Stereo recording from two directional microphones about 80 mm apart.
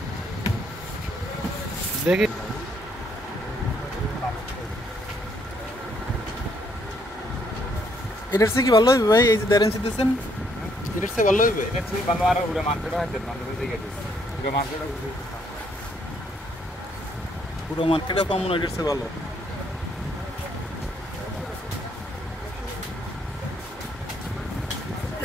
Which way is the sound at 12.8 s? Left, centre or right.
Centre.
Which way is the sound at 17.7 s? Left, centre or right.
Left.